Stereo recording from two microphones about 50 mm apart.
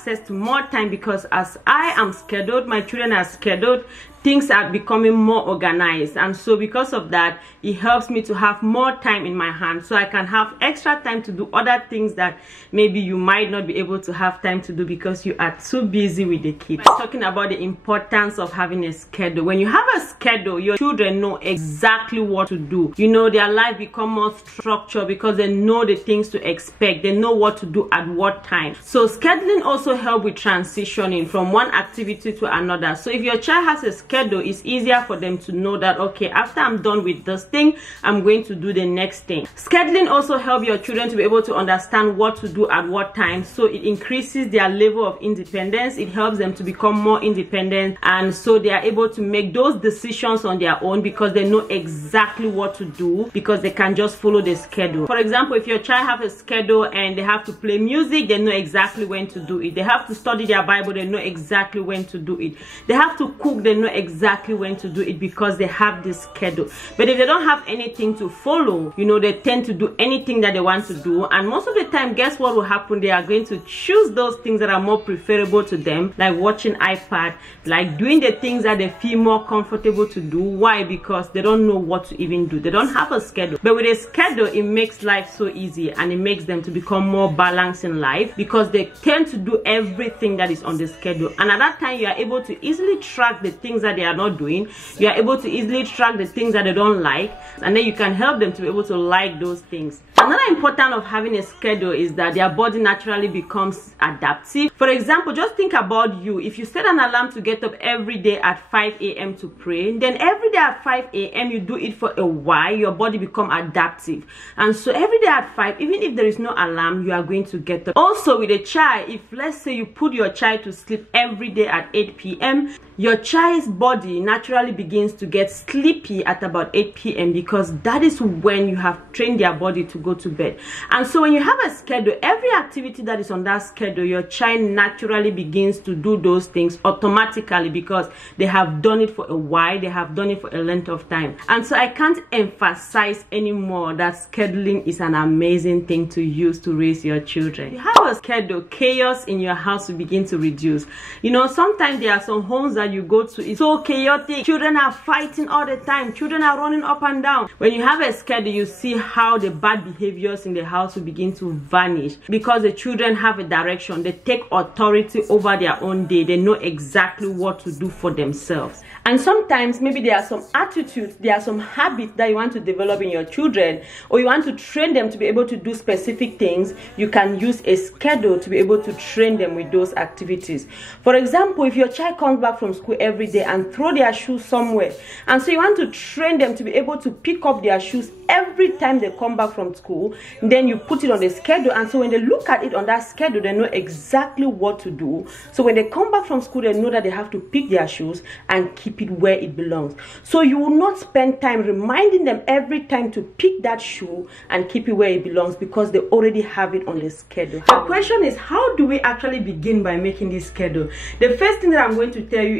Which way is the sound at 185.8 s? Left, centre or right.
Centre.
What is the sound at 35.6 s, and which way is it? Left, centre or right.
Speech, centre.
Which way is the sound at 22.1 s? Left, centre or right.
Left.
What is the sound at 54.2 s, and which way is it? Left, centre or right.
A woman's voice, left.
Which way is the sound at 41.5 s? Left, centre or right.
Left.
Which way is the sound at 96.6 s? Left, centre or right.
Left.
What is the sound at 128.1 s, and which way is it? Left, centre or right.
Speech, left.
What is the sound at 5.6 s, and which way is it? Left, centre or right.
Speech, centre.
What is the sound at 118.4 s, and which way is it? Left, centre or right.
Speech, centre.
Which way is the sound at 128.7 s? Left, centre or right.
Centre.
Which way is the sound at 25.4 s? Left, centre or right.
Centre.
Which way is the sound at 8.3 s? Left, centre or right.
Centre.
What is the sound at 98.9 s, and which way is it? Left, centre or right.
Speech, left.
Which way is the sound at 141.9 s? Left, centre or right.
Centre.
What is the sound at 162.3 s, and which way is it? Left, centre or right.
Speech, centre.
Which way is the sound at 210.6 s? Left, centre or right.
Centre.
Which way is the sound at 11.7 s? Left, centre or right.
Centre.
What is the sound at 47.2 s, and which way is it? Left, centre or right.
Speech, centre.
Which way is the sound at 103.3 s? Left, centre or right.
Centre.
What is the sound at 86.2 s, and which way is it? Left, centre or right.
A man's voice, centre.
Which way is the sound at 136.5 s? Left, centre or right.
Left.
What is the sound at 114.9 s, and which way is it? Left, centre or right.
Speech, left.